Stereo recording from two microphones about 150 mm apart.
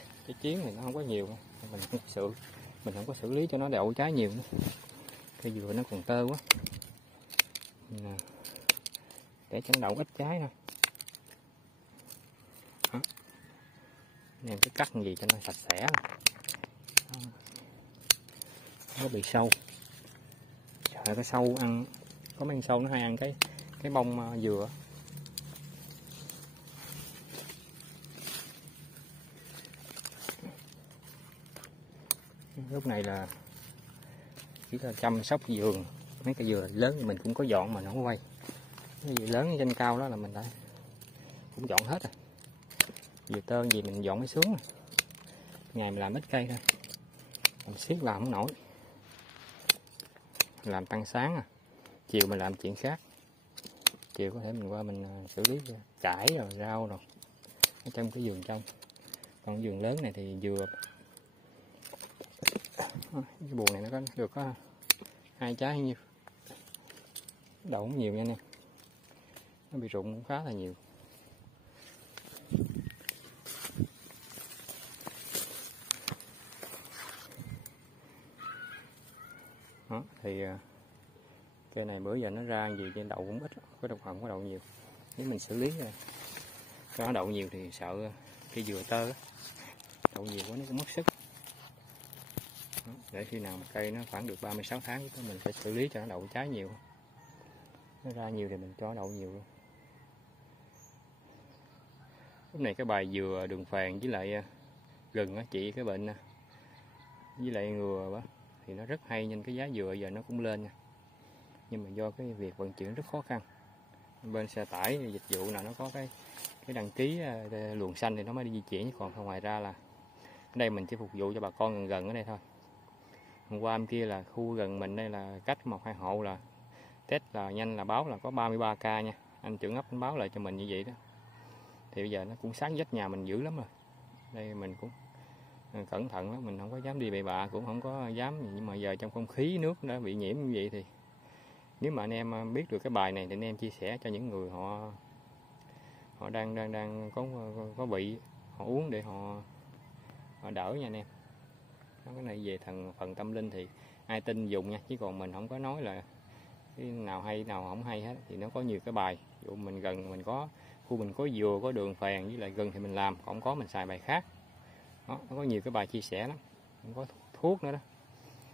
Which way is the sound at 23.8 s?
20° right (ahead or behind).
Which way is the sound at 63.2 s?
10° right (ahead or behind).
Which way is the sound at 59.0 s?
55° right (ahead or behind).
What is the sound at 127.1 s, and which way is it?
A man's voice, centre (ahead or behind).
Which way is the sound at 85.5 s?
25° right (ahead or behind).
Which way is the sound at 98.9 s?
35° right (ahead or behind).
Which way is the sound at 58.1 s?
30° right (ahead or behind).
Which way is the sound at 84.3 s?
15° right (ahead or behind).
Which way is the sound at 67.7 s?
30° right (ahead or behind).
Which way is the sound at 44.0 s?
5° right (ahead or behind).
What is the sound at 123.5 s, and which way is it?
Speech, centre (ahead or behind).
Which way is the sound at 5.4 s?
25° right (ahead or behind).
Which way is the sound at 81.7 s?
20° right (ahead or behind).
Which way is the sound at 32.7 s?
10° left (ahead or behind).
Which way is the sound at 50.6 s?
5° right (ahead or behind).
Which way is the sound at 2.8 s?
25° right (ahead or behind).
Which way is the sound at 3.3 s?
35° right (ahead or behind).